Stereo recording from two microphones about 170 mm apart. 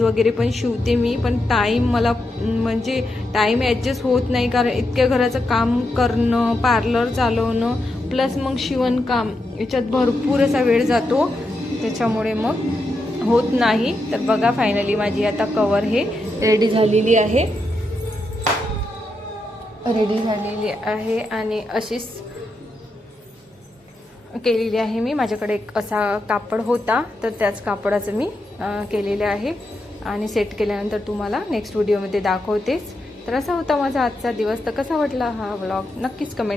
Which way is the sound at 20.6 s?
5° right (ahead or behind).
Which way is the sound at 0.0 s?
Centre (ahead or behind).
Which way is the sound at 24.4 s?
Centre (ahead or behind).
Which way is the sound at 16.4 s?
20° right (ahead or behind).